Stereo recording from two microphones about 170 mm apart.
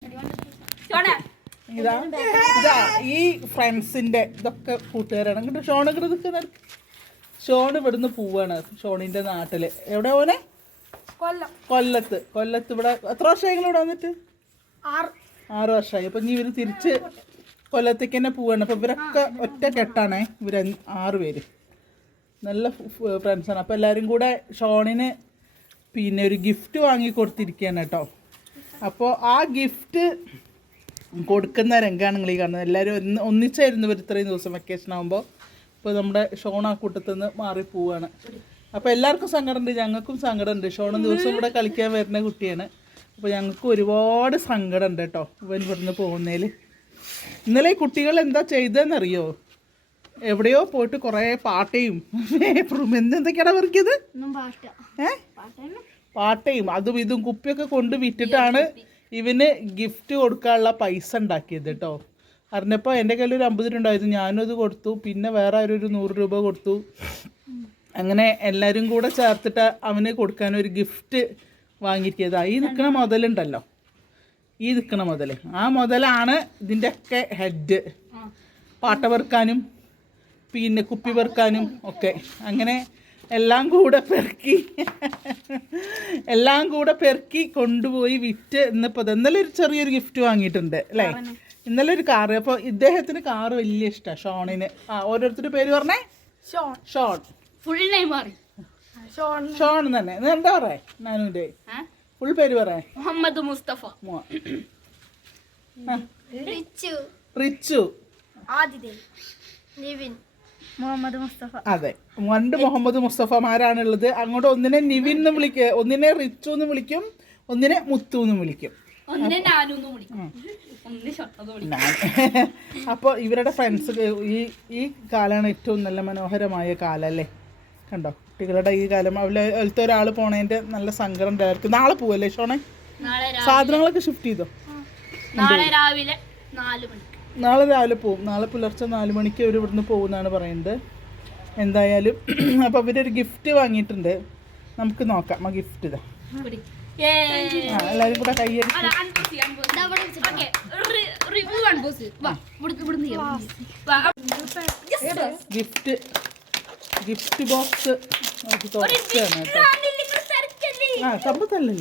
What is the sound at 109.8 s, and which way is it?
Speech, 10° left (ahead or behind).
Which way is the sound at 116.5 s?
45° left (ahead or behind).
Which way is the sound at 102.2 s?
35° left (ahead or behind).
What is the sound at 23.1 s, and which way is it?
Speech, 35° left (ahead or behind).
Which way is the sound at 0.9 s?
20° left (ahead or behind).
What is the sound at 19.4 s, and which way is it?
Speech, 10° left (ahead or behind).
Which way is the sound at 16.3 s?
10° left (ahead or behind).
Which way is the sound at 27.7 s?
50° left (ahead or behind).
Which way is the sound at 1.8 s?
40° left (ahead or behind).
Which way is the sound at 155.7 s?
45° left (ahead or behind).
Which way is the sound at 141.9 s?
10° left (ahead or behind).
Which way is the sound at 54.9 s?
10° left (ahead or behind).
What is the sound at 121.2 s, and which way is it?
Speech, 5° right (ahead or behind).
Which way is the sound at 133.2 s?
Centre (ahead or behind).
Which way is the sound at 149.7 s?
50° left (ahead or behind).